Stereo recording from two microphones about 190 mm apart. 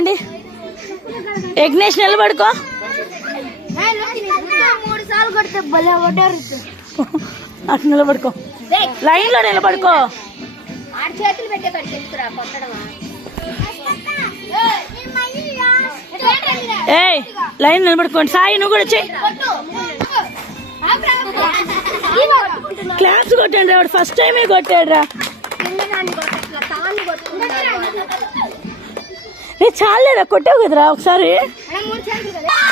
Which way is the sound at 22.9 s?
40° right (ahead or behind).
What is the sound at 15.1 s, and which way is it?
Children playing, 55° left (ahead or behind).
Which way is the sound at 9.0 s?
Centre (ahead or behind).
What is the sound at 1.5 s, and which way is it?
A woman's voice, 5° left (ahead or behind).